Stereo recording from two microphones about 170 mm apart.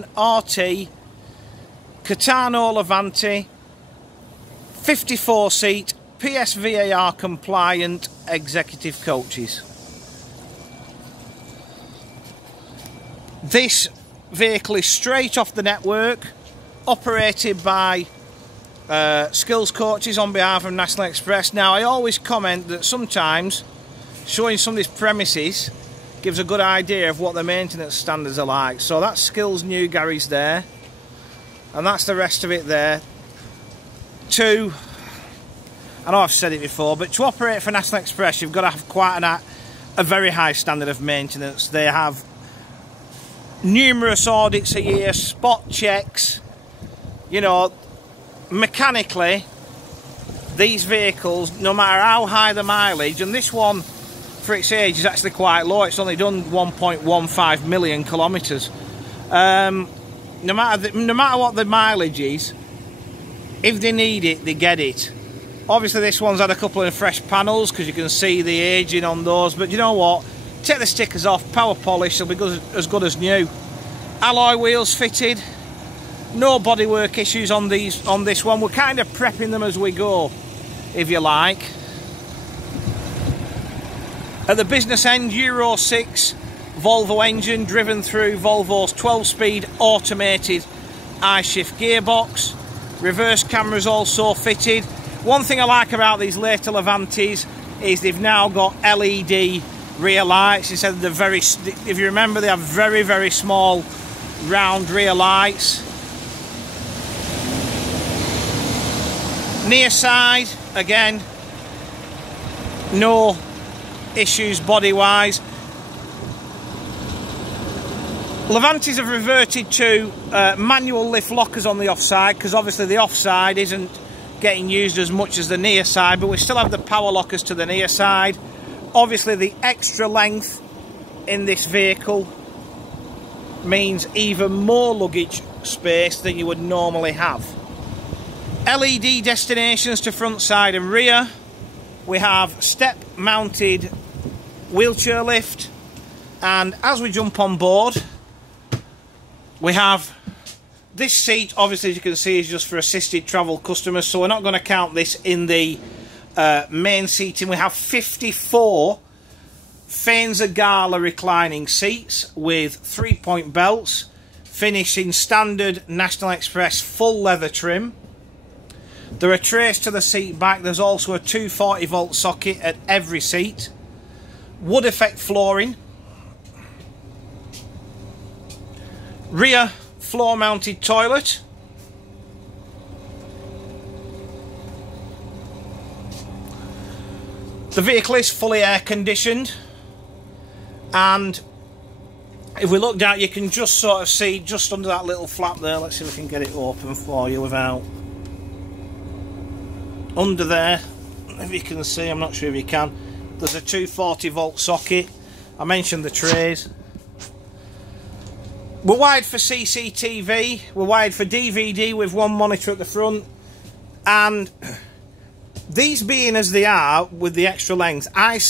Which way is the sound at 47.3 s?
5° right (ahead or behind).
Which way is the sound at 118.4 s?
10° left (ahead or behind).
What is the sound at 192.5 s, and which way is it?
A man's voice, 5° right (ahead or behind).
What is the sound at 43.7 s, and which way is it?
Speech, centre (ahead or behind).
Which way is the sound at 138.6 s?
Centre (ahead or behind).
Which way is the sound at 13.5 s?
Centre (ahead or behind).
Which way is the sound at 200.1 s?
10° left (ahead or behind).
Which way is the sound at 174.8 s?
Centre (ahead or behind).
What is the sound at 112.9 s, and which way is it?
Speech, centre (ahead or behind).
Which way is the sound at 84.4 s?
5° left (ahead or behind).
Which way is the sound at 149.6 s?
Centre (ahead or behind).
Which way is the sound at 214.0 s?
Centre (ahead or behind).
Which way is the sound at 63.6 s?
5° left (ahead or behind).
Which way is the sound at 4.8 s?
Centre (ahead or behind).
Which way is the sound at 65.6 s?
10° right (ahead or behind).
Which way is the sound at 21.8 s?
Centre (ahead or behind).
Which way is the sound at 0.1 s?
Centre (ahead or behind).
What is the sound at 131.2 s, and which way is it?
Speech, 10° left (ahead or behind).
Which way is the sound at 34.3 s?
Centre (ahead or behind).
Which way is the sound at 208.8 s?
15° right (ahead or behind).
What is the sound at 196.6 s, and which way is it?
Speech, 15° left (ahead or behind).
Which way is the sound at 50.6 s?
10° left (ahead or behind).